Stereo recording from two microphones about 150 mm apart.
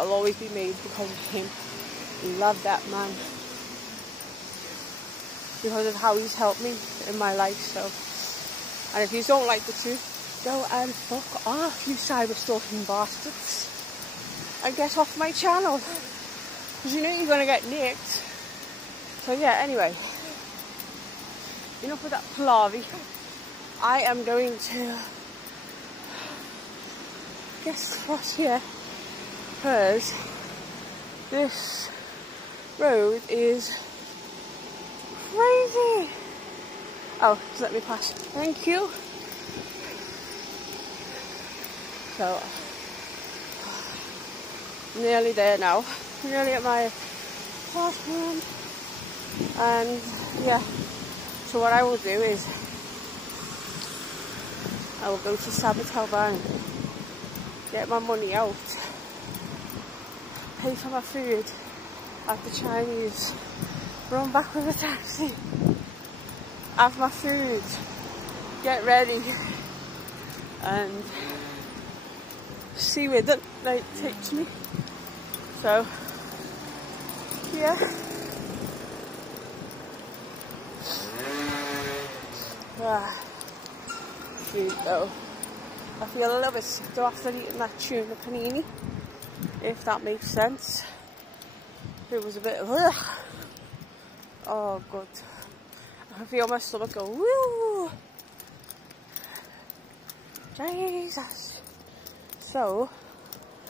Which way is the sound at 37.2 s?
20° right (ahead or behind).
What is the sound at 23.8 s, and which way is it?
Speech, 20° right (ahead or behind).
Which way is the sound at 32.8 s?
15° right (ahead or behind).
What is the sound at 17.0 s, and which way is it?
Speech, 15° right (ahead or behind).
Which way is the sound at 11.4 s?
5° right (ahead or behind).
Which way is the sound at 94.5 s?
15° right (ahead or behind).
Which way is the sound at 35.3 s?
10° right (ahead or behind).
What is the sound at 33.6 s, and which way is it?
Speech, 25° right (ahead or behind).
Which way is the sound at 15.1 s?
5° right (ahead or behind).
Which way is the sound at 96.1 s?
10° right (ahead or behind).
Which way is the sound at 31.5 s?
25° right (ahead or behind).